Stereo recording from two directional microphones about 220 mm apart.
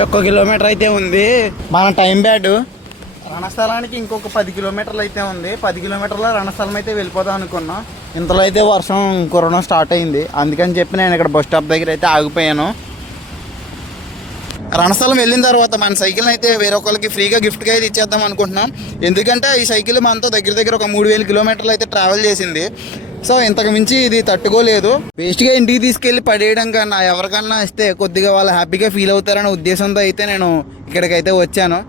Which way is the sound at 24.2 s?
30° left (ahead or behind).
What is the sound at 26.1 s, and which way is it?
Speech, 50° left (ahead or behind).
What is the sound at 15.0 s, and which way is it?
Speech, 35° left (ahead or behind).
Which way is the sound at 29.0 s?
55° left (ahead or behind).